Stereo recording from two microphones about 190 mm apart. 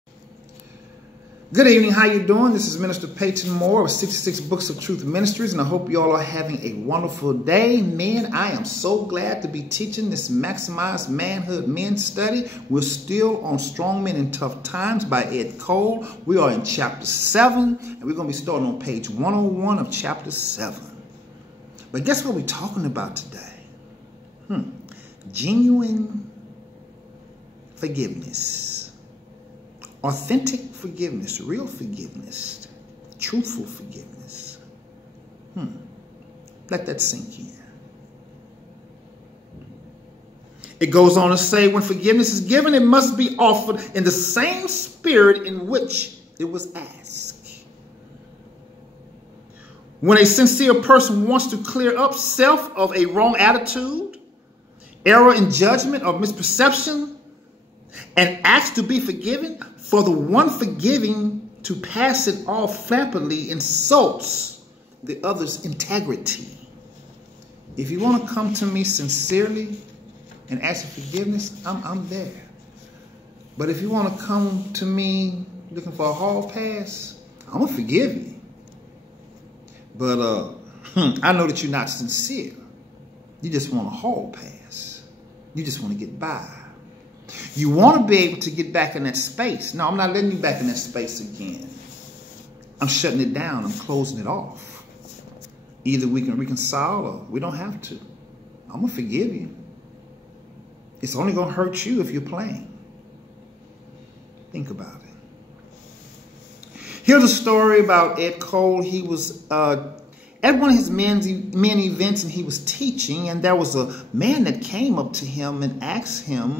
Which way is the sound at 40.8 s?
5° right (ahead or behind).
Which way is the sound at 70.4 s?
15° right (ahead or behind).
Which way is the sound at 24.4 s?
10° right (ahead or behind).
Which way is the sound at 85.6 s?
15° right (ahead or behind).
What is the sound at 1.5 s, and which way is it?
A man's voice, 15° right (ahead or behind).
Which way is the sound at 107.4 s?
10° right (ahead or behind).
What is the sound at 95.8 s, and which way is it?
A man's voice, 10° right (ahead or behind).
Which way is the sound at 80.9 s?
10° right (ahead or behind).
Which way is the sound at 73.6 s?
15° right (ahead or behind).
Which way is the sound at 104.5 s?
5° right (ahead or behind).